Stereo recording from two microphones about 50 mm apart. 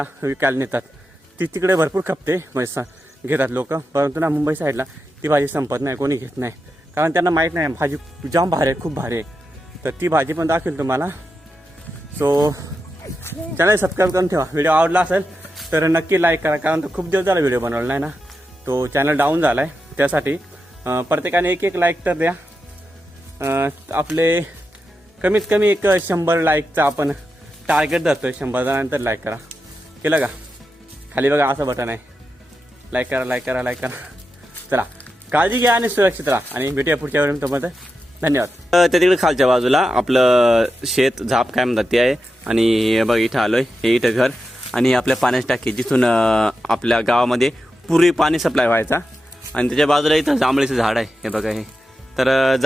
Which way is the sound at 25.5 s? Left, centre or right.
Right.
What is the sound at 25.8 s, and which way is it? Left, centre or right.
Speech, right.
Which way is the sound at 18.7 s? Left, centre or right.
Right.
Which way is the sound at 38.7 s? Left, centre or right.
Centre.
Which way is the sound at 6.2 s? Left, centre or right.
Right.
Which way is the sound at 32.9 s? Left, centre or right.
Right.